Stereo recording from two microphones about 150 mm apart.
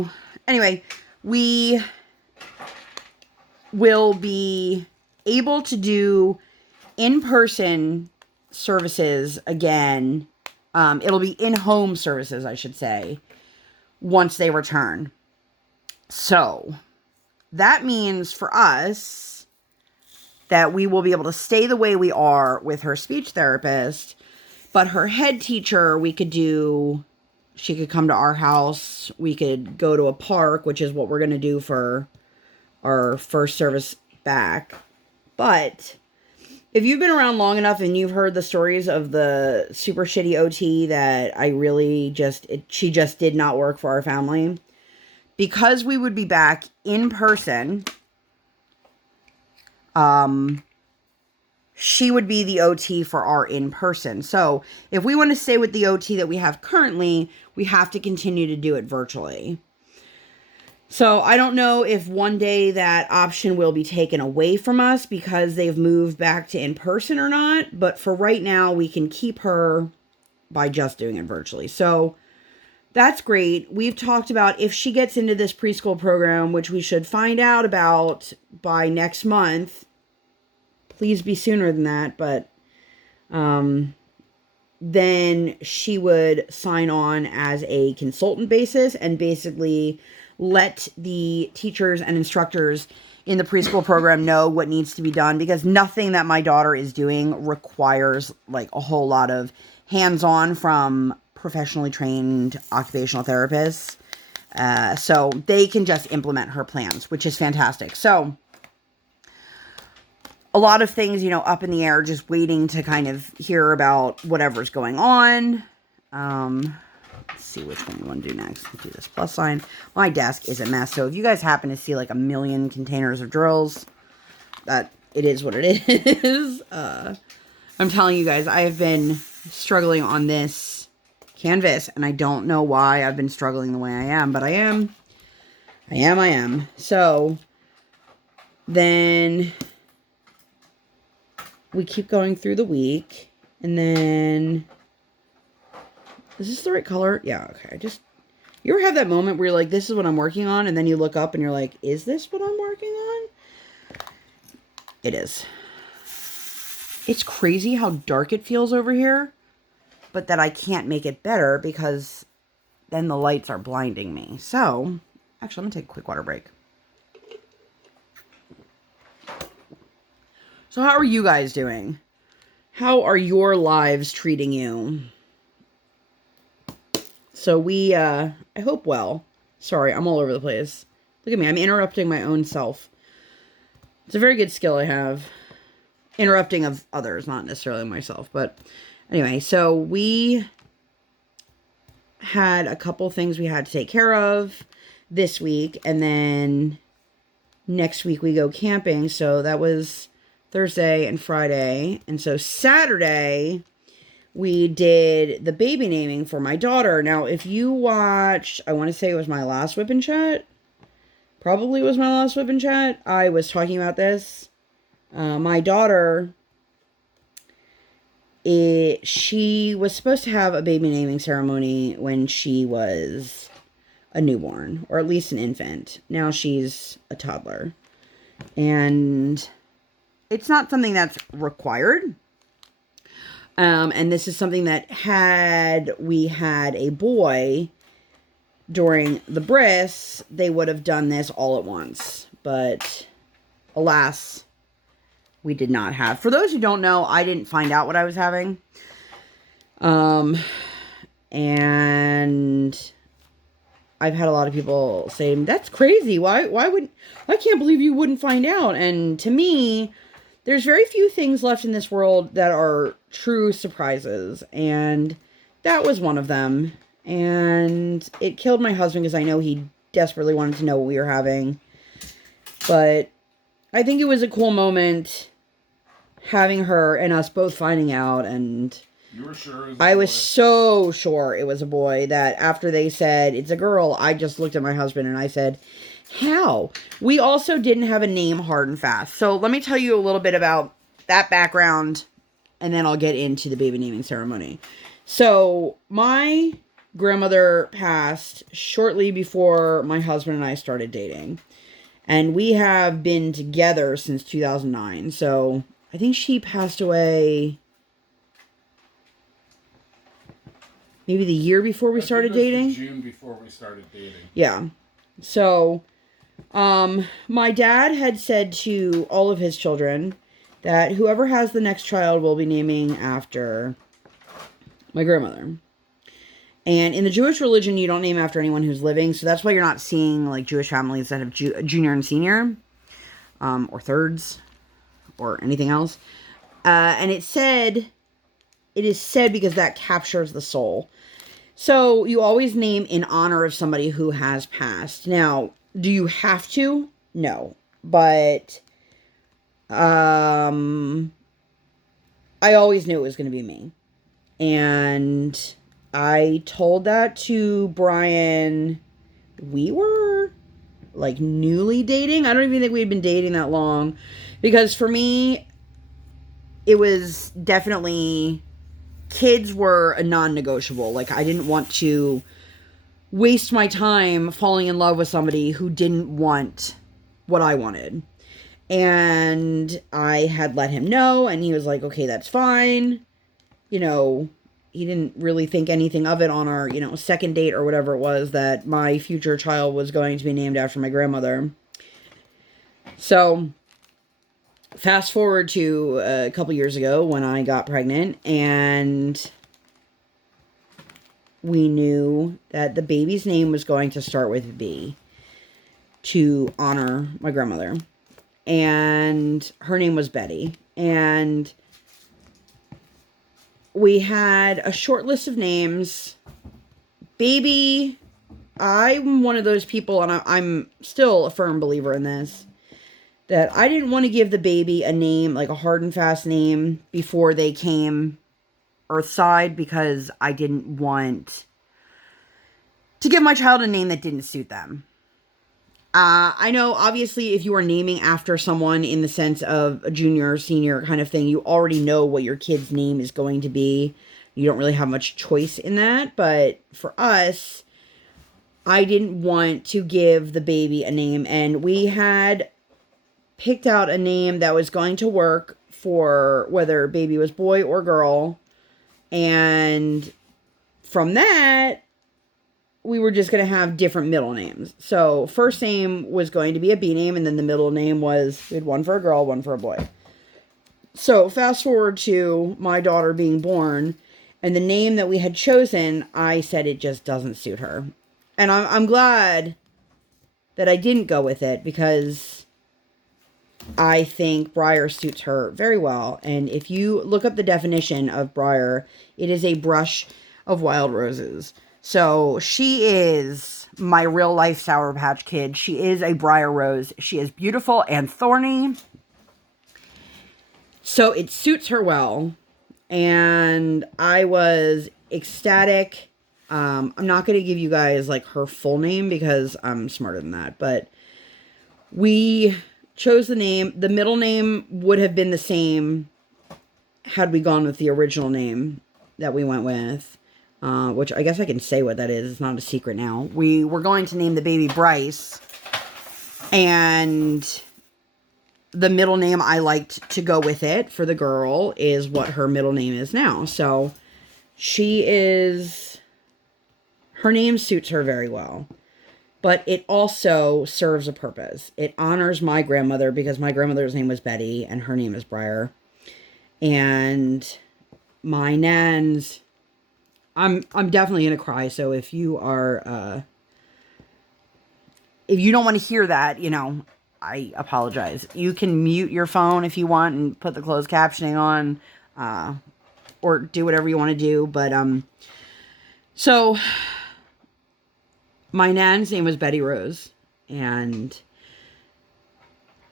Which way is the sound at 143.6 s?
35° right (ahead or behind).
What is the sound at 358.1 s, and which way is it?
Speech, 35° right (ahead or behind).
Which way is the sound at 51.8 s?
15° right (ahead or behind).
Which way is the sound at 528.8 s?
30° right (ahead or behind).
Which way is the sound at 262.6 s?
35° right (ahead or behind).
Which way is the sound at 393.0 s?
35° right (ahead or behind).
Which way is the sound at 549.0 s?
35° right (ahead or behind).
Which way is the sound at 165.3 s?
40° right (ahead or behind).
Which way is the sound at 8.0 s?
15° right (ahead or behind).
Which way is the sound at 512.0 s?
40° right (ahead or behind).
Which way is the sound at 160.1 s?
15° right (ahead or behind).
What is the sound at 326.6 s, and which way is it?
Speech, 35° right (ahead or behind).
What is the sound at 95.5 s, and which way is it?
Speech, 15° right (ahead or behind).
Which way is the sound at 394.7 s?
35° right (ahead or behind).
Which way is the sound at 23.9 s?
35° right (ahead or behind).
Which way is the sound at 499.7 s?
25° right (ahead or behind).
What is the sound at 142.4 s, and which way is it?
Speech, 35° right (ahead or behind).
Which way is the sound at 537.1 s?
40° right (ahead or behind).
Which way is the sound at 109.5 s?
20° right (ahead or behind).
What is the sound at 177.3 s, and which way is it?
Speech, 30° right (ahead or behind).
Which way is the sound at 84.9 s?
50° right (ahead or behind).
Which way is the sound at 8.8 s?
35° right (ahead or behind).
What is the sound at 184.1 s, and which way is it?
Speech, 30° right (ahead or behind).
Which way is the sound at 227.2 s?
30° right (ahead or behind).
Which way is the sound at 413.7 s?
40° right (ahead or behind).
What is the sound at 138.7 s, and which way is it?
Speech, 35° right (ahead or behind).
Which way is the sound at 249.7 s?
35° right (ahead or behind).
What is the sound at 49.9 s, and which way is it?
Speech, 20° right (ahead or behind).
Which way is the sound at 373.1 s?
35° right (ahead or behind).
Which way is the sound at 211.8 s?
30° right (ahead or behind).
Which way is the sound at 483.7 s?
35° right (ahead or behind).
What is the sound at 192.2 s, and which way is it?
Speech, 25° right (ahead or behind).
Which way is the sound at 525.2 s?
25° right (ahead or behind).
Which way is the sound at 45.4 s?
35° right (ahead or behind).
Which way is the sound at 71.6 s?
45° right (ahead or behind).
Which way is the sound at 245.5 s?
10° right (ahead or behind).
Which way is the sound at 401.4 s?
35° right (ahead or behind).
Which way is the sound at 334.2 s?
20° right (ahead or behind).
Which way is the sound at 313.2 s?
20° left (ahead or behind).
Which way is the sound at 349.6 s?
30° right (ahead or behind).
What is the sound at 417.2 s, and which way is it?
Speech, 35° right (ahead or behind).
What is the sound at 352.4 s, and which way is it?
Speech, 35° right (ahead or behind).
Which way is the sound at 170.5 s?
30° right (ahead or behind).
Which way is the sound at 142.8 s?
20° right (ahead or behind).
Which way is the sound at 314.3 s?
35° right (ahead or behind).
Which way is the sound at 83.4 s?
50° right (ahead or behind).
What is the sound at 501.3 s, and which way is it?
Speech, 35° right (ahead or behind).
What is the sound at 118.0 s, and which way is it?
Speech, 20° right (ahead or behind).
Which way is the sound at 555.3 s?
35° right (ahead or behind).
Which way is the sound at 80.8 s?
50° right (ahead or behind).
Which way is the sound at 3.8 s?
25° right (ahead or behind).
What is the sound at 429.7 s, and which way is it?
Speech, 10° right (ahead or behind).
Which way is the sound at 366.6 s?
30° right (ahead or behind).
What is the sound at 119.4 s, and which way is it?
Speech, 20° right (ahead or behind).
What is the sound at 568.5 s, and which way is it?
Speech, 35° right (ahead or behind).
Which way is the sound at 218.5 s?
25° right (ahead or behind).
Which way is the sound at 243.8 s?
30° right (ahead or behind).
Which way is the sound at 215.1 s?
30° right (ahead or behind).